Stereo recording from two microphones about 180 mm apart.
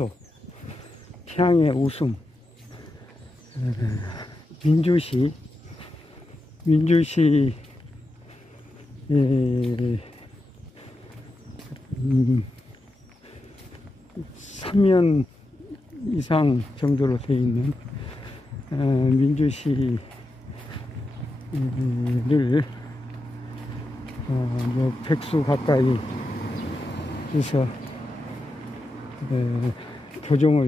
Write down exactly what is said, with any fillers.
향의 웃음. 민주시 민주시 에, 음, 삼 년 이상 정도로 되어 있는 어, 민주시를 어, 뭐 백수 가까이 해서 에, 교정을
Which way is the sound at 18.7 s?
30° left (ahead or behind).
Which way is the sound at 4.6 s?
35° left (ahead or behind).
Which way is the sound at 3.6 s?
20° left (ahead or behind).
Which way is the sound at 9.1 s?
35° left (ahead or behind).